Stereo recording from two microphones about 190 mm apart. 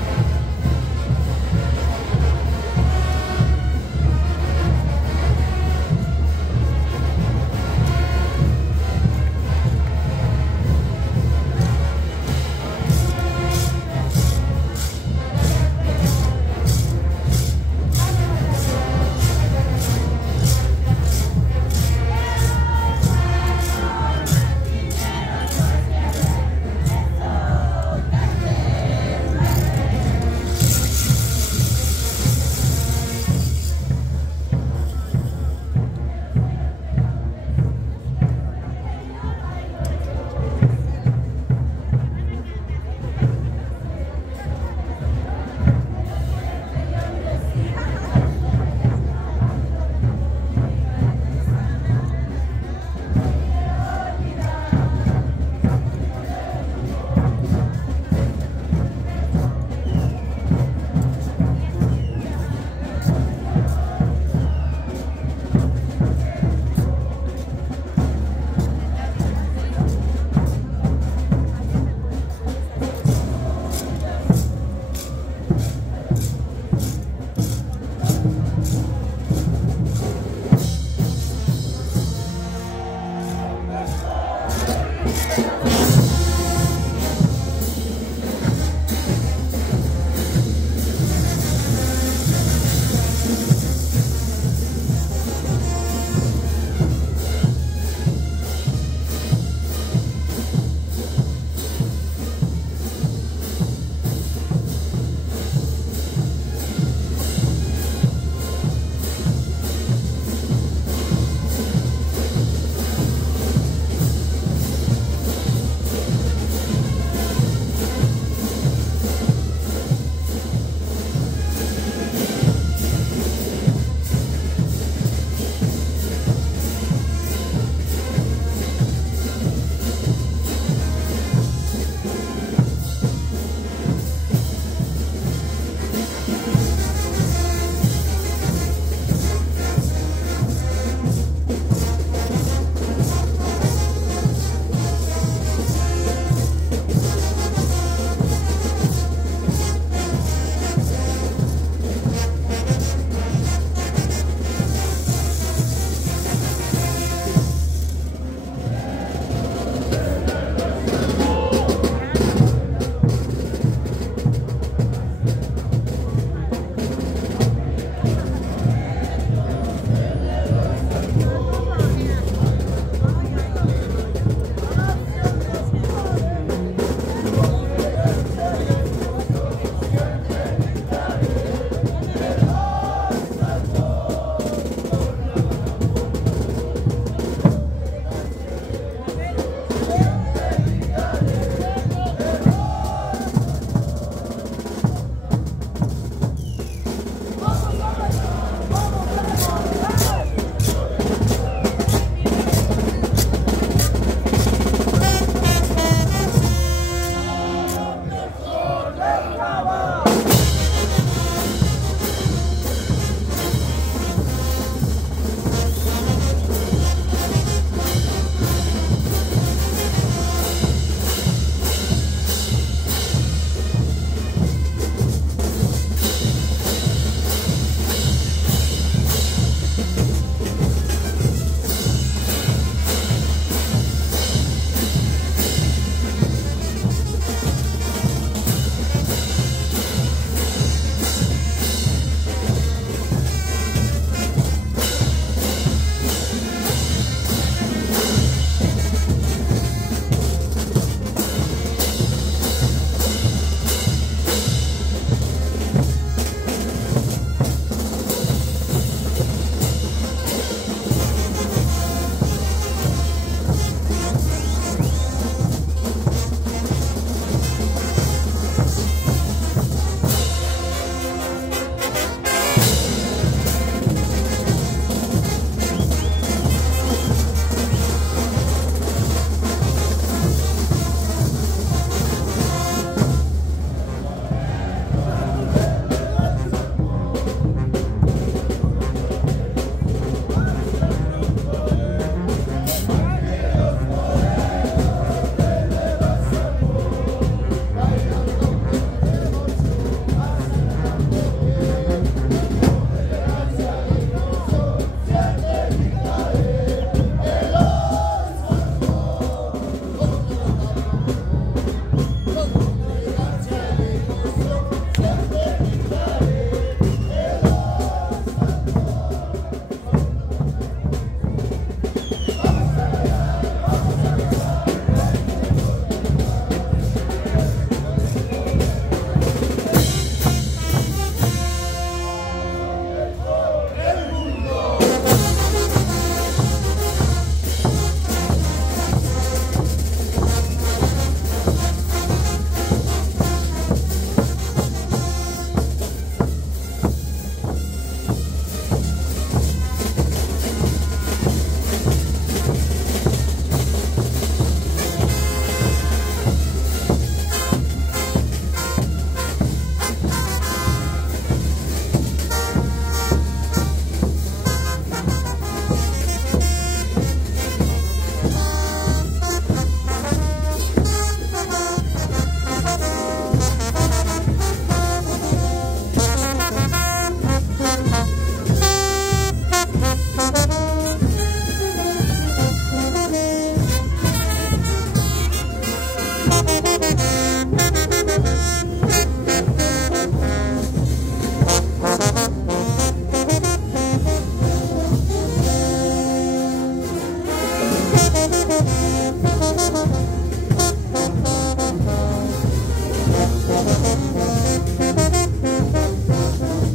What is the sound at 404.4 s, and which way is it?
Music, 45° left (ahead or behind).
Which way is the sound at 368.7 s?
20° right (ahead or behind).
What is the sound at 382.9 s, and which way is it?
Music, 40° left (ahead or behind).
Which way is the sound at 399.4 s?
20° left (ahead or behind).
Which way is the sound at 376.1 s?
10° right (ahead or behind).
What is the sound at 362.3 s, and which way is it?
Music, 15° right (ahead or behind).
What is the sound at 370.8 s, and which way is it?
Music, 15° right (ahead or behind).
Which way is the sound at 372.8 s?
15° right (ahead or behind).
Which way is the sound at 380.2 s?
15° left (ahead or behind).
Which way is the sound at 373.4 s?
Centre (ahead or behind).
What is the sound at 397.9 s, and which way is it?
Music, 40° left (ahead or behind).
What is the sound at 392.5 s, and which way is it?
Music, 40° left (ahead or behind).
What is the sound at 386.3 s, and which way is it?
Music, 35° right (ahead or behind).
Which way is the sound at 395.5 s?
45° left (ahead or behind).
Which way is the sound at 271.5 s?
40° right (ahead or behind).